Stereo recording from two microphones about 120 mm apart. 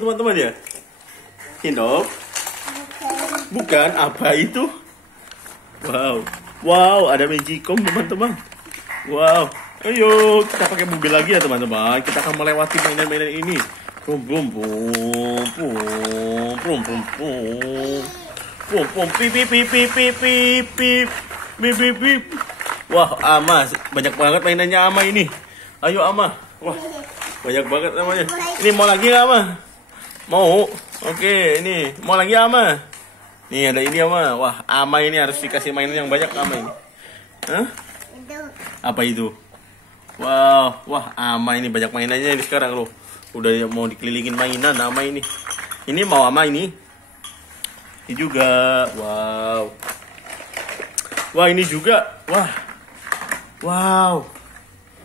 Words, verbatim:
Teman-teman ya, Hinop, bukan apa itu? Wow, wow, ada Magicom teman-teman. Wow, ayo kita pakai mobil lagi ya teman-teman. Kita akan melewati mainan-mainan ini. Pum pum pum pum pum pum pum pum pum pip pip pip pip pip pip pip pip pip. Wah, Ama, banyak banget mainannya Ama ini. Ayo Ama, wah, banyak banget namanya. Ini mau lagi nggak Ama? Mau? Oke, ini mau lagi Ama. Nih ada ini Ama. Wah, Ama ini harus dikasih mainan yang banyak Ama ini. Hah? Apa itu? Wow, wah Ama ini banyak mainannya ini sekarang loh. Udah mau dikelilingin mainan Ama ini. Ini mau Ama ini. Ini juga. Wow. Wah, ini juga. Wah. Wow.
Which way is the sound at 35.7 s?
55° left (ahead or behind).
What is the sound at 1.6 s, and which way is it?
Speech, 60° left (ahead or behind).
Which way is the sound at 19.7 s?
65° left (ahead or behind).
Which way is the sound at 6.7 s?
60° left (ahead or behind).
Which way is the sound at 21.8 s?
60° left (ahead or behind).